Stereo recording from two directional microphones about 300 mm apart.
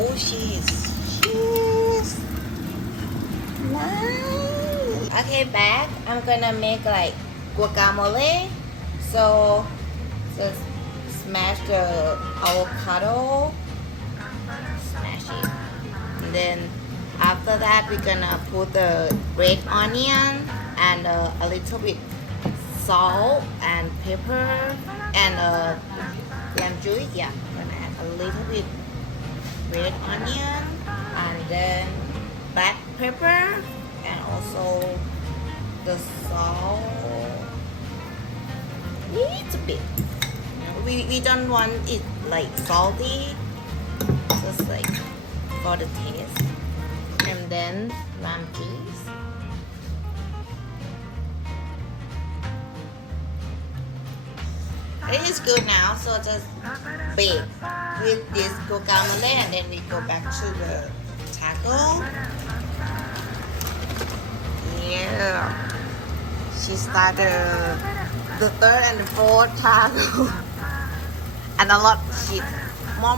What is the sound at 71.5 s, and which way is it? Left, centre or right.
A woman's voice, centre.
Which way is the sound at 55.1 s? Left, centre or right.
Left.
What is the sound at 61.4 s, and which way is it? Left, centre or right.
A woman's voice, left.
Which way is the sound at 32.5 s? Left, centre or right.
Left.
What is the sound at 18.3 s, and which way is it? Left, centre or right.
A woman's voice, left.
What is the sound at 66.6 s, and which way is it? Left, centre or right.
Speech, centre.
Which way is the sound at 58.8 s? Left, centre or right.
Centre.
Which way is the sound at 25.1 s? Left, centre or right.
Left.